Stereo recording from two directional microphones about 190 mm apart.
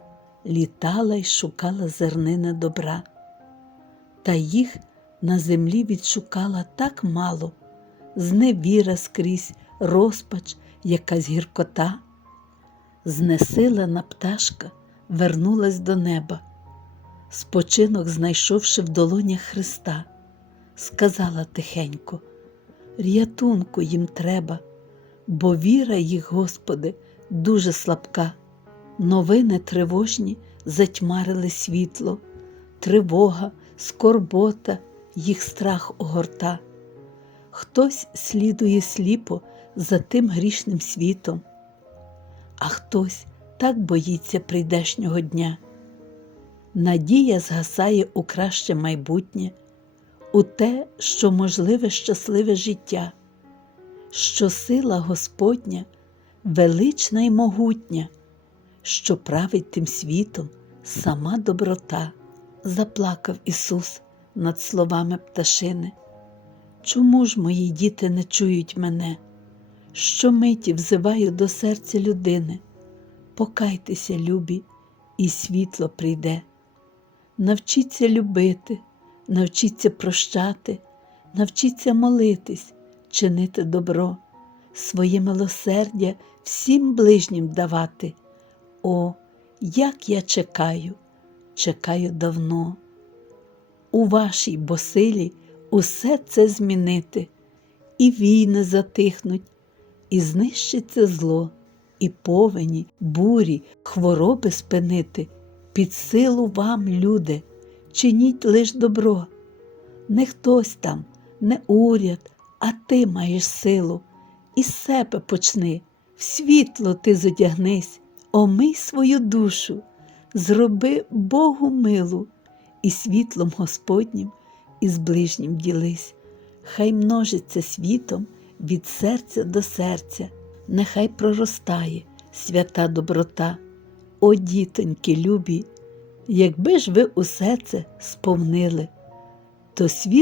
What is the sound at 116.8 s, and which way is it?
A woman's voice, 30° left (ahead or behind).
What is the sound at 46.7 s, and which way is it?
Speech, 30° left (ahead or behind).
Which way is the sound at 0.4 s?
30° left (ahead or behind).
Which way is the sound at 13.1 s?
35° left (ahead or behind).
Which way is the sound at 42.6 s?
30° left (ahead or behind).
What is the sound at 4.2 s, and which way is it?
Speech, 30° left (ahead or behind).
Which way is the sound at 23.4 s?
30° left (ahead or behind).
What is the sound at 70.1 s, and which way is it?
Speech, 30° left (ahead or behind).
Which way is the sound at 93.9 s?
30° left (ahead or behind).